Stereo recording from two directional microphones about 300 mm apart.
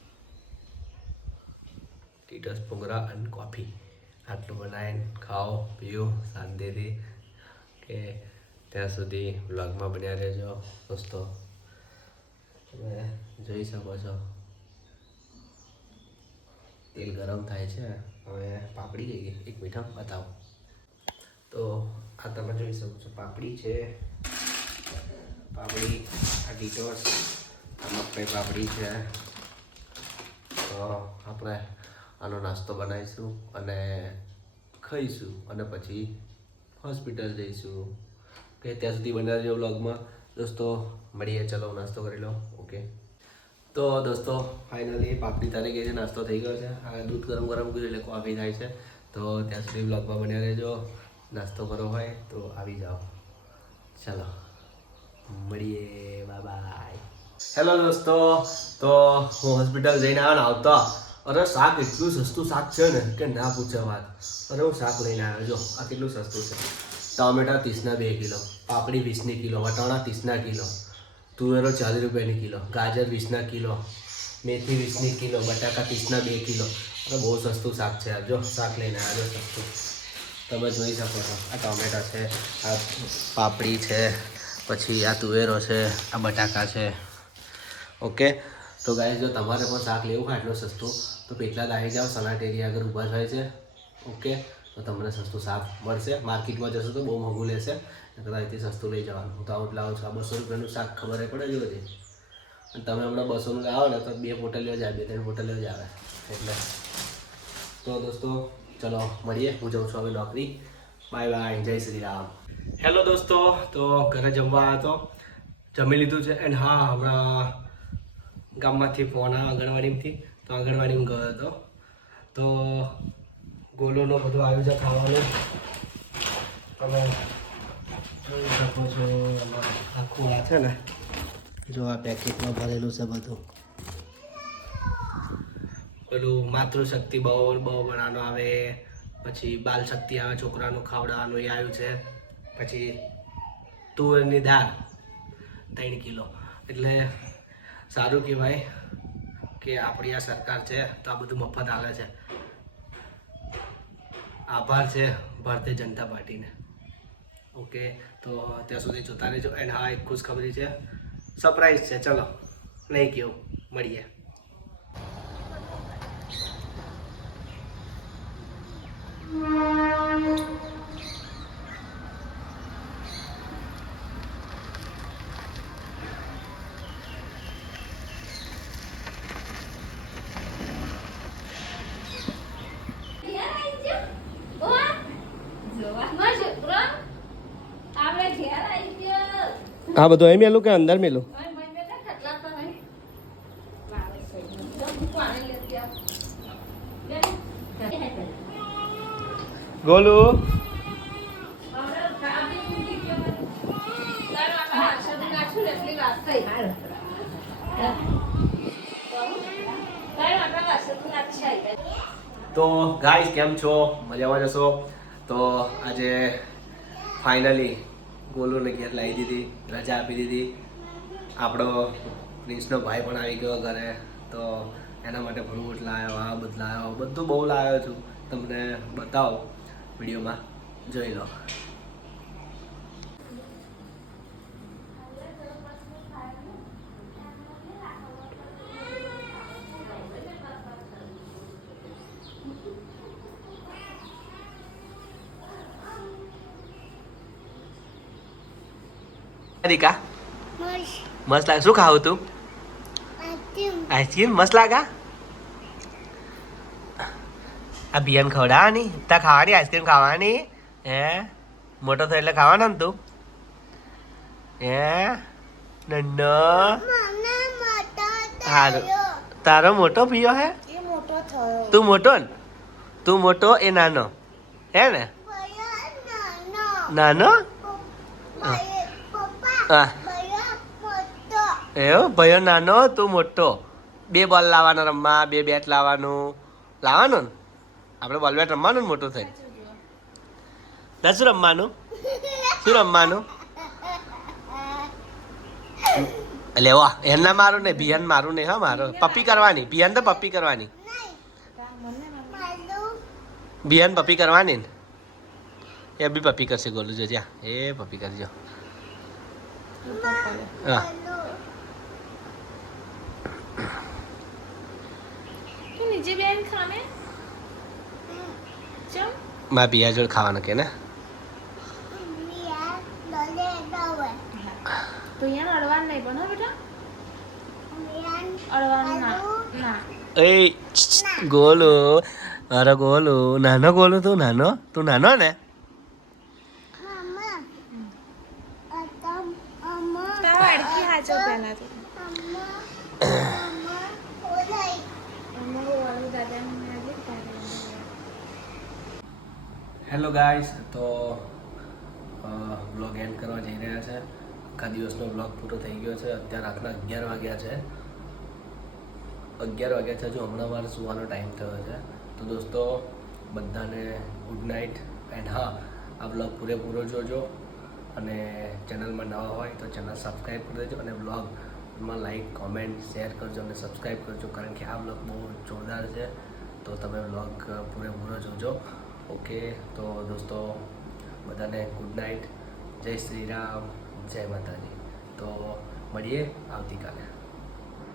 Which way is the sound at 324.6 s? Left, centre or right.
Centre.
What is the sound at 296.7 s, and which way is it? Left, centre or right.
A man's voice, centre.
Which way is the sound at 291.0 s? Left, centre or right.
Right.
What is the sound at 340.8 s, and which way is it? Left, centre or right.
Children playing, right.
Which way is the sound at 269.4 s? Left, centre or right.
Centre.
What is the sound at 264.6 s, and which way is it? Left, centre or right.
Speech, centre.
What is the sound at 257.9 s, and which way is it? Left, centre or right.
Speech, centre.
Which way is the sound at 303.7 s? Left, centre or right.
Centre.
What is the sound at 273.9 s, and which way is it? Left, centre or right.
Speech, centre.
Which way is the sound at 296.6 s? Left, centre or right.
Centre.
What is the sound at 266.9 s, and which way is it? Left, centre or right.
Babbling, centre.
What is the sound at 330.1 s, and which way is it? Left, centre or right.
Speech, centre.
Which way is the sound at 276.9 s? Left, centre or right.
Centre.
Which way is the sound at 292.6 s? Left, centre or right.
Centre.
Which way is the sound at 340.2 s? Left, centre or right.
Right.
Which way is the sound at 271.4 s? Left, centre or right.
Right.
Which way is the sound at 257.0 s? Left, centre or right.
Centre.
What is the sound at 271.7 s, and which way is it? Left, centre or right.
Speech, centre.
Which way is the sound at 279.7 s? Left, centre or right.
Centre.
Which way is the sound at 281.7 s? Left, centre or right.
Centre.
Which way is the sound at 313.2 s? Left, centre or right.
Centre.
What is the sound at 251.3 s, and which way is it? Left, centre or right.
A child's voice, centre.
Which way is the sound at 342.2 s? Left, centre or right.
Centre.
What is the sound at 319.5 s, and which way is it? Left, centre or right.
Speech, centre.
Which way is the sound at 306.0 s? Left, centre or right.
Centre.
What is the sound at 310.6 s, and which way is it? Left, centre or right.
A man's voice, centre.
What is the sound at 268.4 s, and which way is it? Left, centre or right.
Child singing, centre.